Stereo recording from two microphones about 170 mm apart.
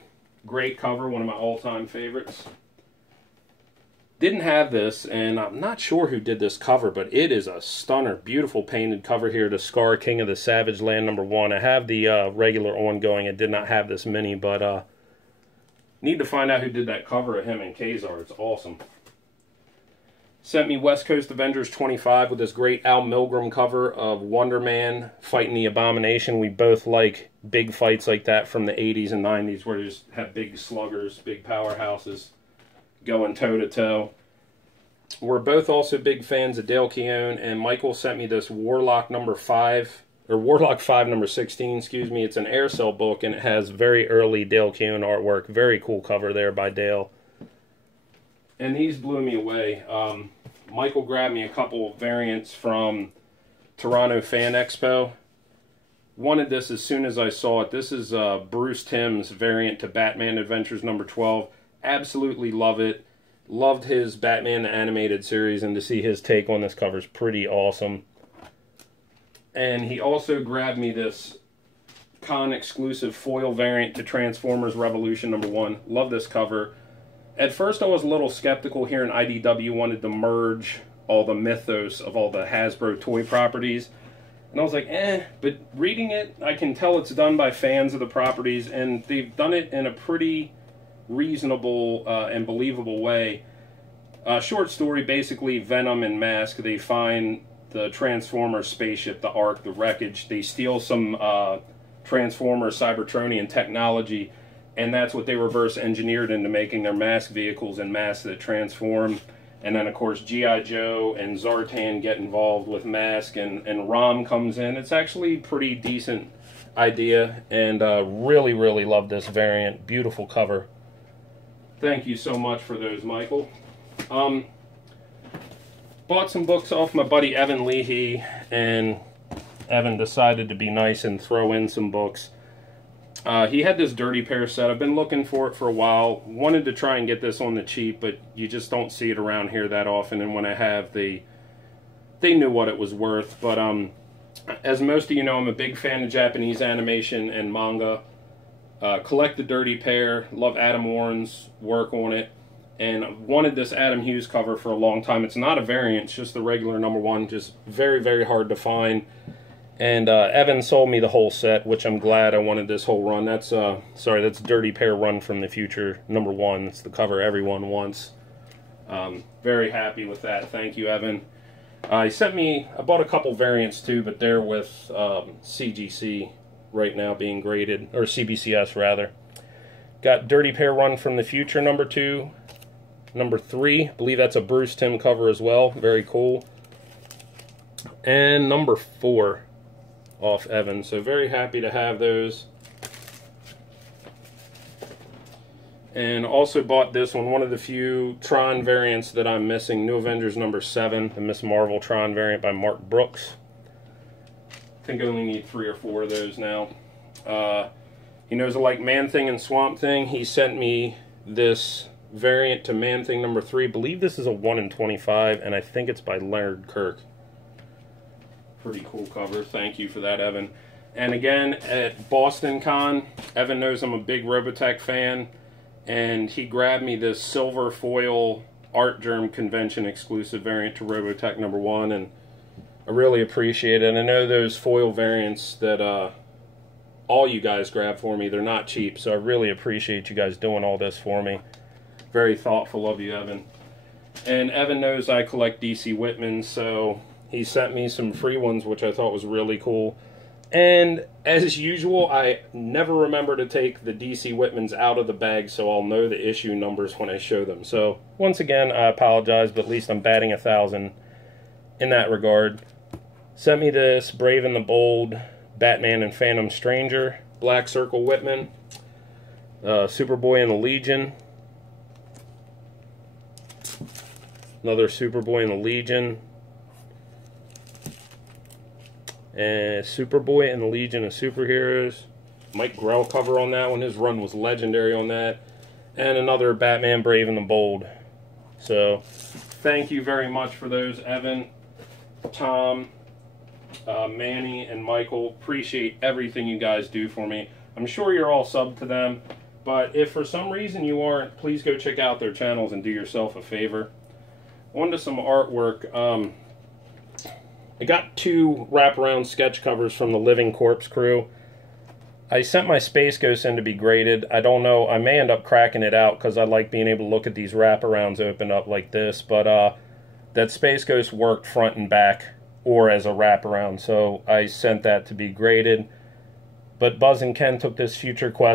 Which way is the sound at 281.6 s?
25° right (ahead or behind).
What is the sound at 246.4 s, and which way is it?
Speech, 25° right (ahead or behind).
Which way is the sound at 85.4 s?
5° right (ahead or behind).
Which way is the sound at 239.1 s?
20° right (ahead or behind).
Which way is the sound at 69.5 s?
20° right (ahead or behind).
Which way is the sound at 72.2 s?
15° left (ahead or behind).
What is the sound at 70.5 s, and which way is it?
Speech, 5° left (ahead or behind).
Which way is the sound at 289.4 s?
15° right (ahead or behind).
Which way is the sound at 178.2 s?
25° right (ahead or behind).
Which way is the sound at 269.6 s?
20° right (ahead or behind).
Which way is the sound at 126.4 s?
10° left (ahead or behind).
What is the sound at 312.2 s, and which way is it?
Speech, 20° right (ahead or behind).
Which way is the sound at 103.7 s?
5° left (ahead or behind).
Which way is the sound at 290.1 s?
5° left (ahead or behind).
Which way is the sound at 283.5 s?
25° right (ahead or behind).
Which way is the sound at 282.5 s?
40° right (ahead or behind).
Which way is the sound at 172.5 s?
35° right (ahead or behind).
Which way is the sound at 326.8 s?
20° right (ahead or behind).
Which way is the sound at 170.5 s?
25° left (ahead or behind).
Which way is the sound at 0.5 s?
Centre (ahead or behind).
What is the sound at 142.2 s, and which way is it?
Speech, 25° right (ahead or behind).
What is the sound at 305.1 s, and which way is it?
Speech, 15° right (ahead or behind).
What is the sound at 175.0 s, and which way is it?
Speech, 40° right (ahead or behind).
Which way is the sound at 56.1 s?
25° right (ahead or behind).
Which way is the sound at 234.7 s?
25° right (ahead or behind).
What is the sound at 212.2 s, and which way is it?
Speech, 30° right (ahead or behind).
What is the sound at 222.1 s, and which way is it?
Speech, 30° right (ahead or behind).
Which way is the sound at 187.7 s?
25° right (ahead or behind).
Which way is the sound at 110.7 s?
25° left (ahead or behind).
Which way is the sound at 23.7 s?
30° right (ahead or behind).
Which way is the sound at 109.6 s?
Centre (ahead or behind).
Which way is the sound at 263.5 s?
20° right (ahead or behind).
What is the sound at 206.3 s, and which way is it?
Speech, 30° left (ahead or behind).